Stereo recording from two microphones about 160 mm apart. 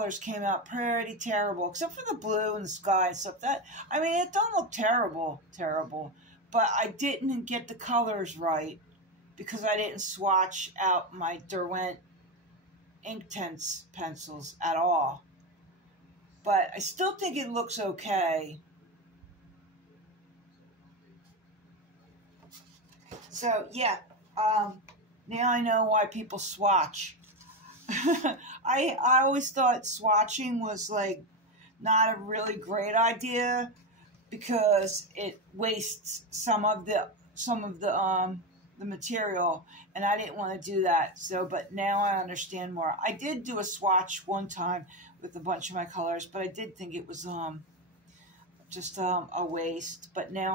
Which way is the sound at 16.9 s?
45° right (ahead or behind).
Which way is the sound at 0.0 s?
55° right (ahead or behind).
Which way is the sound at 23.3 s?
50° right (ahead or behind).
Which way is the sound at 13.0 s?
50° right (ahead or behind).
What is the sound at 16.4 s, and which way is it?
Speech, 45° right (ahead or behind).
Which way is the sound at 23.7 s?
40° right (ahead or behind).